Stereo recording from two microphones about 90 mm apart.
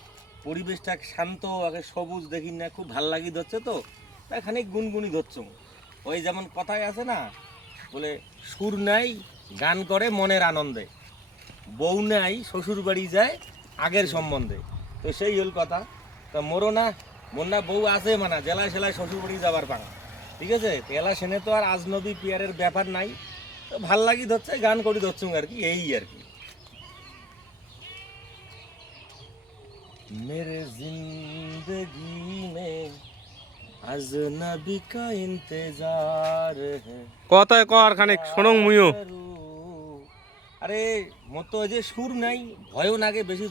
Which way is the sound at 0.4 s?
40° left (ahead or behind).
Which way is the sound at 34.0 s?
55° left (ahead or behind).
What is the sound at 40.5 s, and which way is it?
Speech, 35° left (ahead or behind).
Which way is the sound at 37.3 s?
30° right (ahead or behind).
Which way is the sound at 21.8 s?
40° left (ahead or behind).